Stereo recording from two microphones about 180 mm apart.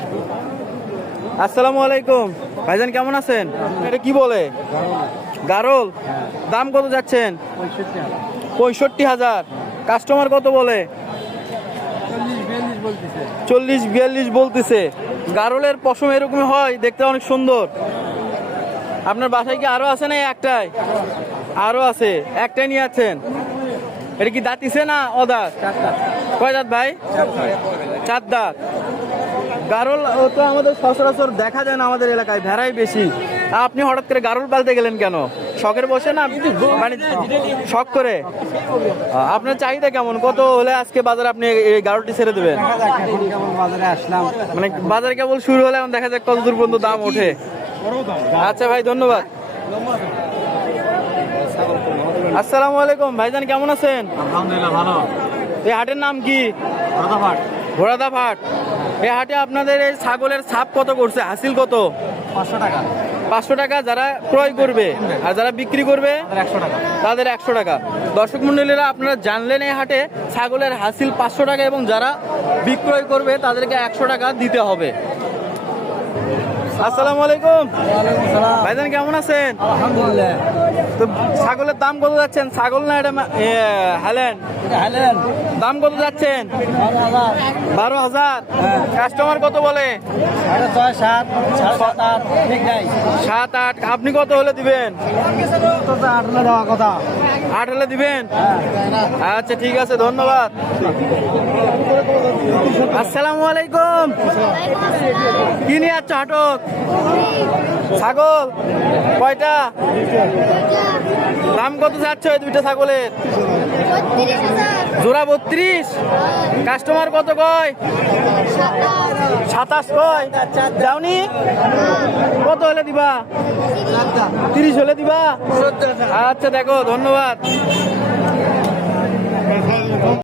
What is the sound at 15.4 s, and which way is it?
Speech, 5° right (ahead or behind).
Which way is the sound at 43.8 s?
10° right (ahead or behind).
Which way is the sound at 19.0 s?
5° left (ahead or behind).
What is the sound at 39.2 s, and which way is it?
Speech, centre (ahead or behind).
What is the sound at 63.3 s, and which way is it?
Speech, 5° right (ahead or behind).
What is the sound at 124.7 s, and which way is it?
A man's voice, 15° left (ahead or behind).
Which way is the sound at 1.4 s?
5° left (ahead or behind).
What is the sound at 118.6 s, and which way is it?
Speech, 25° right (ahead or behind).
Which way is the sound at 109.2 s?
Centre (ahead or behind).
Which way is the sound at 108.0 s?
Centre (ahead or behind).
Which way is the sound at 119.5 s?
10° right (ahead or behind).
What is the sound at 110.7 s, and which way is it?
Speech, 20° right (ahead or behind).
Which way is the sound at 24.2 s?
5° left (ahead or behind).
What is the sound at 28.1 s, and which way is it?
Speech, 5° right (ahead or behind).